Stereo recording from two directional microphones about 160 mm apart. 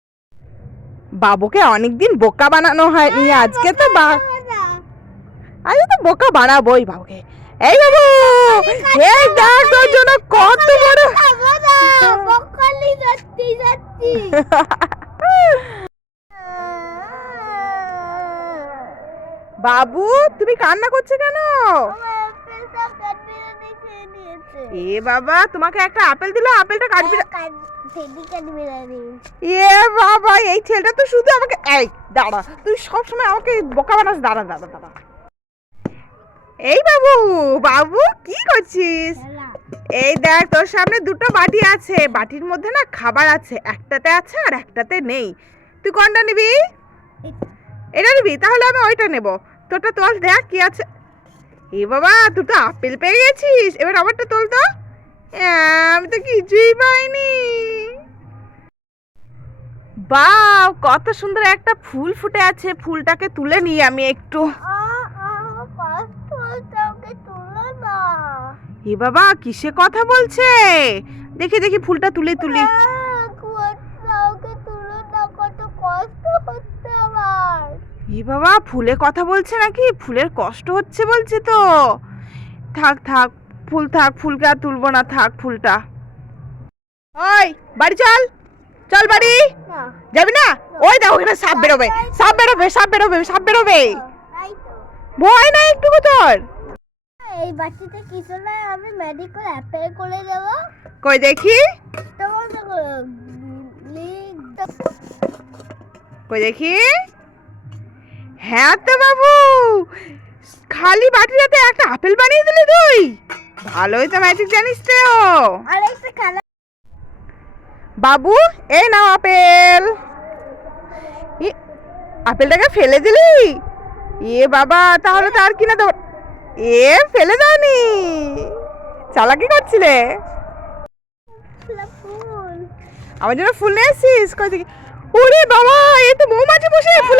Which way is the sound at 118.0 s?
5° right (ahead or behind).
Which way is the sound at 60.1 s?
Centre (ahead or behind).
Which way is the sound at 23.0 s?
35° right (ahead or behind).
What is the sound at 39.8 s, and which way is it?
Speech, 15° right (ahead or behind).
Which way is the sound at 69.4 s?
Centre (ahead or behind).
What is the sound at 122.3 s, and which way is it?
A woman's voice, 5° right (ahead or behind).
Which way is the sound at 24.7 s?
15° right (ahead or behind).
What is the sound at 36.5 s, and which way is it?
Speech, 15° right (ahead or behind).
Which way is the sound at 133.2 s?
10° right (ahead or behind).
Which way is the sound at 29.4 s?
10° right (ahead or behind).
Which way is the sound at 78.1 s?
5° left (ahead or behind).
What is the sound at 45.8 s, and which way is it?
A woman's voice, 10° right (ahead or behind).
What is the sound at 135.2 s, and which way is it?
Speech, 10° left (ahead or behind).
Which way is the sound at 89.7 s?
15° right (ahead or behind).